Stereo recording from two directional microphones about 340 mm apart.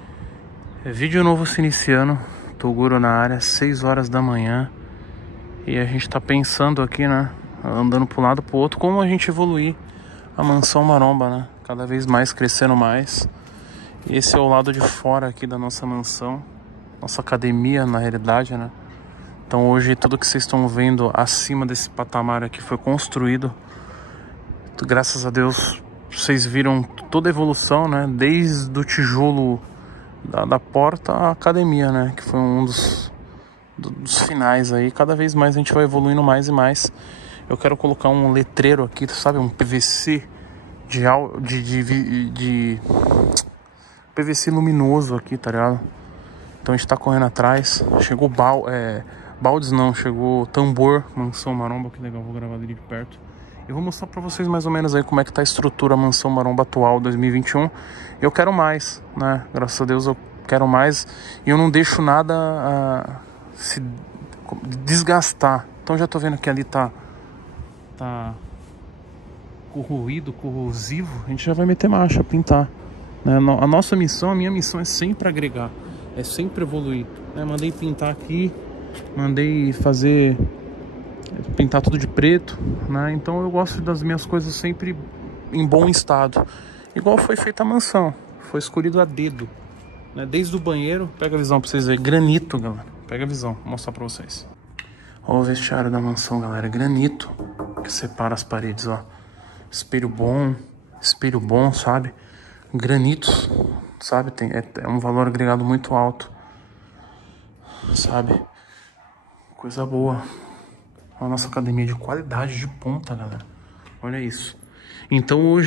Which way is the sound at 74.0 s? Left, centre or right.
Centre.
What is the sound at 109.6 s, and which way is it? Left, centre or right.
Speech, centre.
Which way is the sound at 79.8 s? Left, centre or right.
Left.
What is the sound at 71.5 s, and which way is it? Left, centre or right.
Speech, left.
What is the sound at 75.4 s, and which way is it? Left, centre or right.
Speech, right.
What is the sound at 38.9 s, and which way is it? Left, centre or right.
Speech, centre.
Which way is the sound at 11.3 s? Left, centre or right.
Centre.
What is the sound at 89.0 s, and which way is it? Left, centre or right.
Speech, centre.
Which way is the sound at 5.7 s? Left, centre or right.
Centre.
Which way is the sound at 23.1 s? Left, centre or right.
Centre.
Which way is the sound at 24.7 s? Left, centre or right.
Centre.